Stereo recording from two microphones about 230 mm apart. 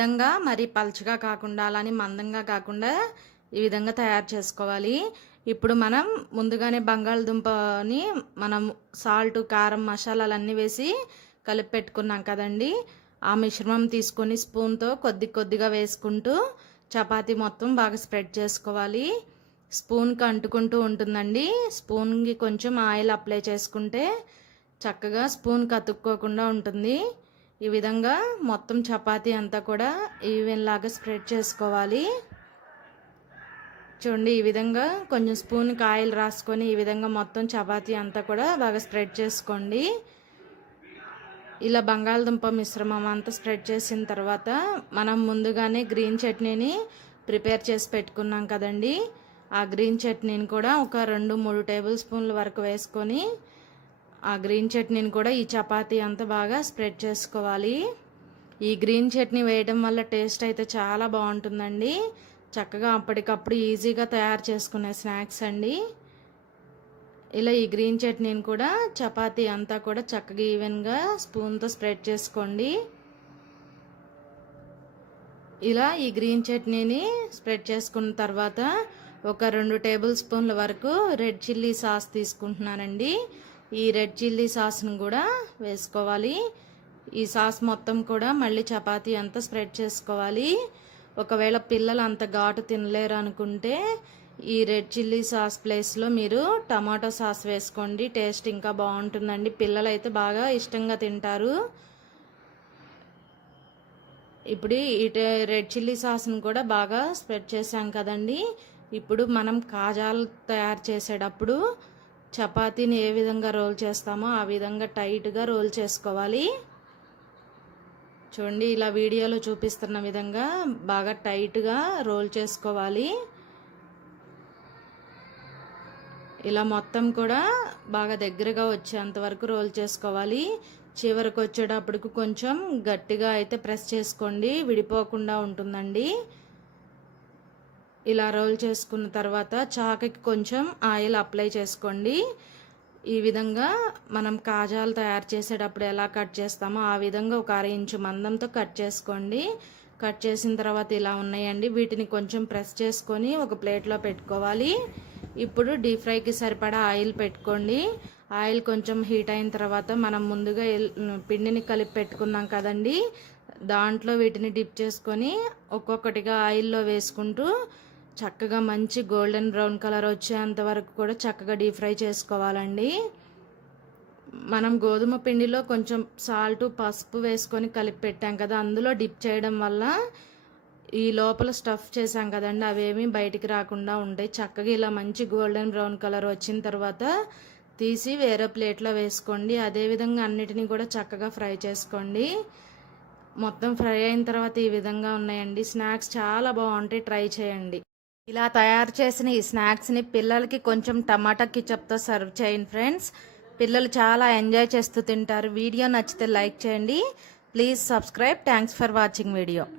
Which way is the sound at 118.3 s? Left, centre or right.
Right.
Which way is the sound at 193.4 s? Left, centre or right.
Right.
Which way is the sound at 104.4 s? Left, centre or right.
Right.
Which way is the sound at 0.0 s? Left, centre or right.
Right.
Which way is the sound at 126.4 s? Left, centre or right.
Right.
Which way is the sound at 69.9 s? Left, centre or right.
Right.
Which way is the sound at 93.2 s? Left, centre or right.
Right.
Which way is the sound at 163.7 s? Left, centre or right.
Right.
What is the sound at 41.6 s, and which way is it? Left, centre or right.
A woman's voice, right.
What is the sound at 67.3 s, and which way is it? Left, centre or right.
A woman's voice, right.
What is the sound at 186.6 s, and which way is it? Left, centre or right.
Speech, right.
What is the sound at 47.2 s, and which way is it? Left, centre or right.
A woman's voice, right.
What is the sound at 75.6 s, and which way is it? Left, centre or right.
Speech, right.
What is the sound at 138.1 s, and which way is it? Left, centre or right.
Speech, right.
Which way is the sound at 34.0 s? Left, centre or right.
Right.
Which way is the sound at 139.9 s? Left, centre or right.
Right.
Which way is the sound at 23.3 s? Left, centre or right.
Right.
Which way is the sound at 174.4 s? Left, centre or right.
Right.